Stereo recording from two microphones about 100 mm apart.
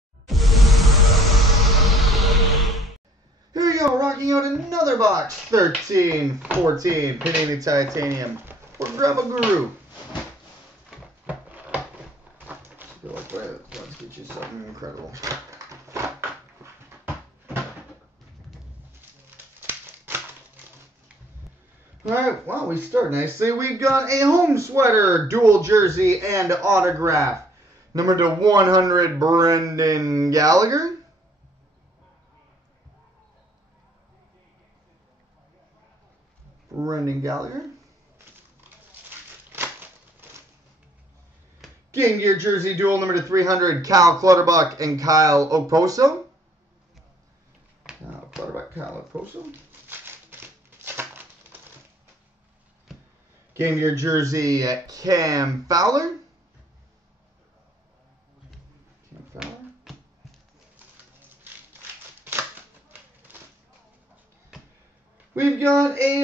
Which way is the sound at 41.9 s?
30° right (ahead or behind).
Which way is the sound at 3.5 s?
35° right (ahead or behind).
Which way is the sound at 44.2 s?
35° right (ahead or behind).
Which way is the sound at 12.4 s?
15° right (ahead or behind).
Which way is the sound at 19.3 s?
20° right (ahead or behind).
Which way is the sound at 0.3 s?
Centre (ahead or behind).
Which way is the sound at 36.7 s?
35° right (ahead or behind).